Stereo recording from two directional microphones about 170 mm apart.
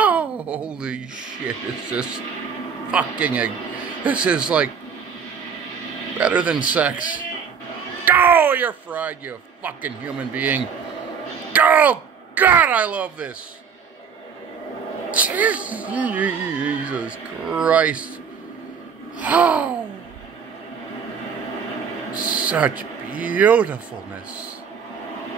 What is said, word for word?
Oh, holy shit, is this fucking... This is like better than sex. Go, you're fried, you fucking human being. Go, God, I love this. Jesus Christ. Oh, such beautifulness.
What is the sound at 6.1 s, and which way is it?
A man's voice, 5° right (ahead or behind).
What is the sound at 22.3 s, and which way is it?
Speech, 10° right (ahead or behind).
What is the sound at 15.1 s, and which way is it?
Speech, 10° right (ahead or behind).